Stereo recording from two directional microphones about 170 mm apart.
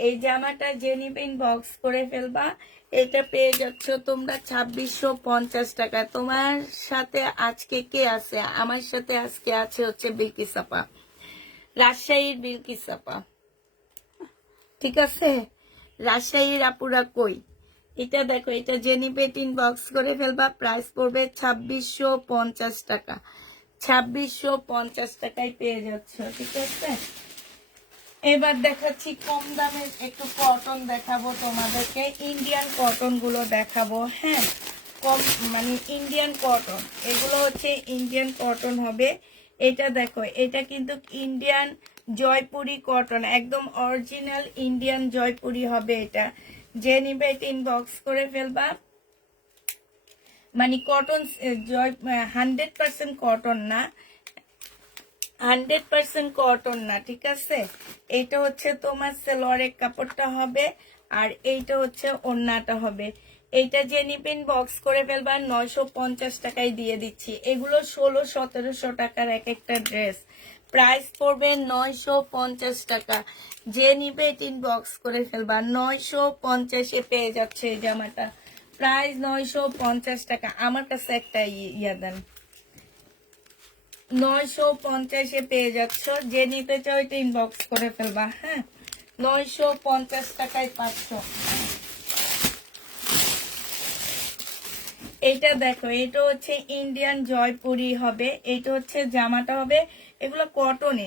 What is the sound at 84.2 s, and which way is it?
Speech, 55° left (ahead or behind).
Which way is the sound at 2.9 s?
40° left (ahead or behind).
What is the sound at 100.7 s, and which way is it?
Speech, 50° left (ahead or behind).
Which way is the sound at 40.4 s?
50° left (ahead or behind).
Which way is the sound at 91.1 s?
25° left (ahead or behind).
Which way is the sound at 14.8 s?
25° left (ahead or behind).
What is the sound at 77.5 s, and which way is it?
Speech, 50° left (ahead or behind).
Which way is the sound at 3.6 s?
25° left (ahead or behind).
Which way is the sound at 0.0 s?
55° left (ahead or behind).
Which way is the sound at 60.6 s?
50° left (ahead or behind).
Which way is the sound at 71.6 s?
25° left (ahead or behind).